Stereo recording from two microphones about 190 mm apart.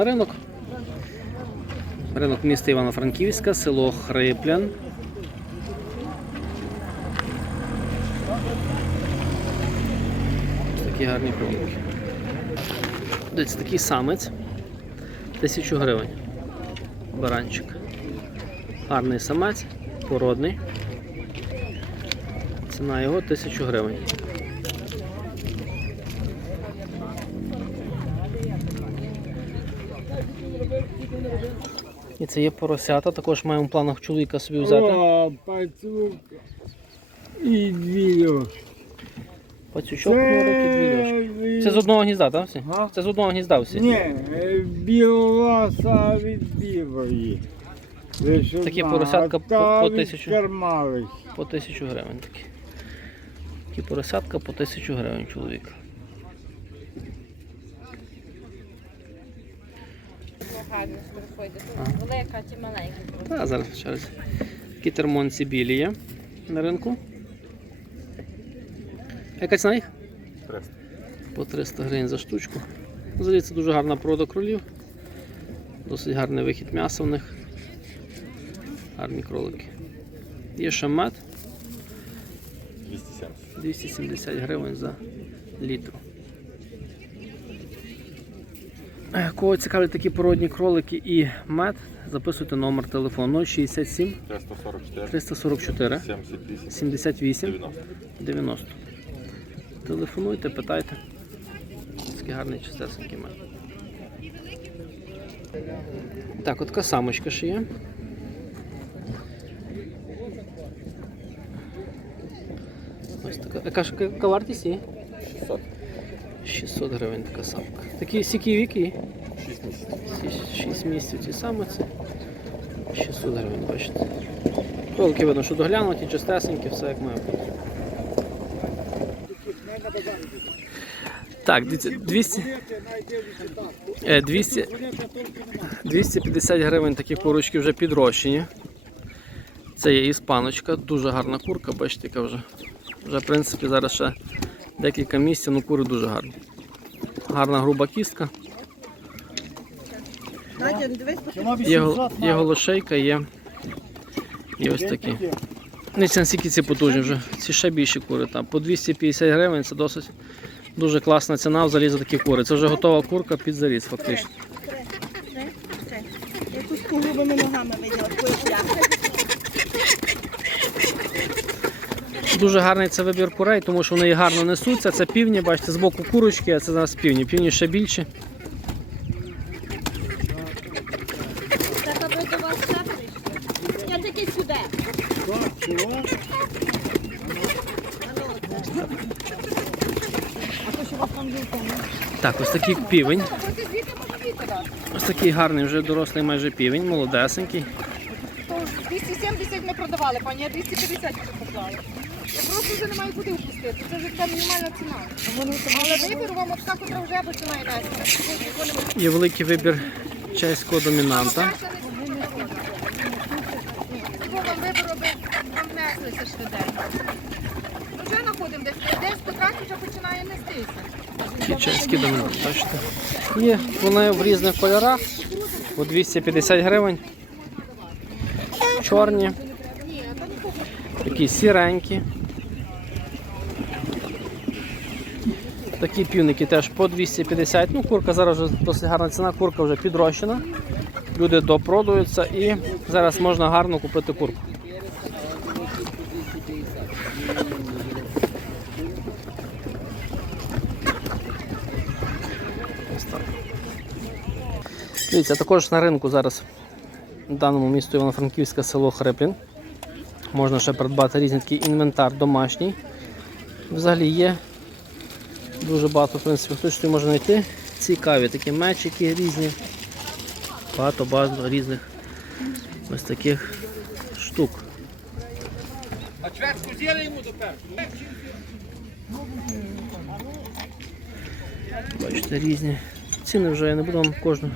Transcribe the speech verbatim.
Ринок. Ринок міста Івано-Франківська, село Хриплян. Ось такі гарні кролики. Дивіться, такий самець. Тисячу гривень. Баранчик. Гарний самець, породний. Ціна його тисячу гривень. І це є поросята, також маємо в планах чоловіка собі взяти. О, пацюк і дві. Пацючок, норик і дві льошки. Це з одного гнізда, так? Всі? А? Це з одного гнізда всі? Ні, білоса від білої. Такі поросятка по, по тисячу. По тисячу гривень такі. Такі поросятка по тисячу гривень чоловік. Гарно приходять. Велика чи маленька. Так, зараз ще раз. Такі термонці білі є на ринку. Яка ціна їх? триста. По триста гривень за штучку. Взагалі це дуже гарна порода кролів. Досить гарний вихід м'яса в них. Гарні кролики. Є ще мед. двісті сімдесят гривень за літр. Кого цікавлять такі породні кролики і мед, записуйте номер телефону нуль шістдесят сім триста сорок чотири сімдесят вісім дев'яносто. Телефонуйте, питайте. Такий гарний чистесенький мед. Так, от така самочка ще є. Ось така. Яка ж яка вартість є? шістсот гривень така самка. Такі сікі віки? шість місяців ці самиці. шістсот гривень, бачите. Кролики видно, що доглянуті, чистесенькі, все як має бути. Так, двісті, двісті, двісті п'ятдесят гривень такі курочки вже підрощені. Це є іспаночка, дуже гарна курка, бачите, яка вже. Вже, в принципі, зараз ще декілька місяців, ну кури дуже гарні. Гарна груба кістка. Є, є голошейка, є, є ось такі. Не ці наскільки ці потужні вже, ці ще більші кури. Там. По двісті п'ятдесят гривень це досить дуже класна ціна взагалі за такі кури. Це вже готова курка під заріз фактично. Якусь з грубими ногами виділа, дуже гарний це вибір курей, тому що вони гарно несуться. Це півні, бачите, з боку курочки, а це зараз півні. Півні ще більші. Я таки сюди. Так, ось такий півень. Ось такий гарний, вже дорослий майже півень, молодесенький. двісті сімдесят ми продавали, пані, а двісті п'ятдесят продавали. Просто вже немає куди впустити, це вже така мінімальна ціна. Але вибір вам от так вже починає нести. Є великий вибір чеського домінанта. Вам вибір вам неслися швиденько. Вже знаходимо десь, десь потрохи вже починає нестися. Є чеський домінант, бачите. Є вони в різних кольорах, по двісті п'ятдесят гривень. Чорні, такі сіренькі. Такі півники теж по двісті п'ятдесят. Ну, курка зараз вже досить гарна ціна, курка вже підрощена. Люди допродуються і зараз можна гарно купити курку. Дивіться, також на ринку зараз в даному місту Івано-Франківське село Хриплян. Можна ще придбати різний такий інвентар домашній. Взагалі є дуже багато, в принципі, хтось що може знайти. Цікаві такі мечики різні. Багато багато різних ось таких штук. А чвертку з'їли йому тепер? Бачите, різні ціни вже, я не буду вам кожну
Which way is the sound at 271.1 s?
15° left (ahead or behind).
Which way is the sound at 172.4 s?
Centre (ahead or behind).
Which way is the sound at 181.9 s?
75° left (ahead or behind).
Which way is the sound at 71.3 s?
Centre (ahead or behind).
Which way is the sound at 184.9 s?
50° left (ahead or behind).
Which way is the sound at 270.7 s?
Centre (ahead or behind).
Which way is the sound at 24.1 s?
25° left (ahead or behind).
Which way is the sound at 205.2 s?
60° left (ahead or behind).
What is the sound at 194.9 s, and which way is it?
Speech, 10° left (ahead or behind).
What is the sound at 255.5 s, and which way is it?
Speech, 15° left (ahead or behind).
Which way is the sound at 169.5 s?
85° left.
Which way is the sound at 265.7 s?
25° left (ahead or behind).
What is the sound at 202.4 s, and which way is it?
Snake, 60° left (ahead or behind).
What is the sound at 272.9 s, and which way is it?
Speech, 10° left (ahead or behind).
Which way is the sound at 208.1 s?
60° left (ahead or behind).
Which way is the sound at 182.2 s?
55° left (ahead or behind).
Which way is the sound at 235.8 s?
10° left (ahead or behind).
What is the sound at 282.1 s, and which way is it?
Speech, 10° left (ahead or behind).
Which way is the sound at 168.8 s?
70° left (ahead or behind).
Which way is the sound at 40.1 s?
50° right (ahead or behind).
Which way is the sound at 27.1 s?
60° left (ahead or behind).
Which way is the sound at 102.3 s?
5° left (ahead or behind).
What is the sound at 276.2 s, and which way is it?
Speech, 80° left.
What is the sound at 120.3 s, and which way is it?
Speech, 10° left (ahead or behind).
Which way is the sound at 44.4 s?
40° right (ahead or behind).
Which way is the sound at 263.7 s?
20° left (ahead or behind).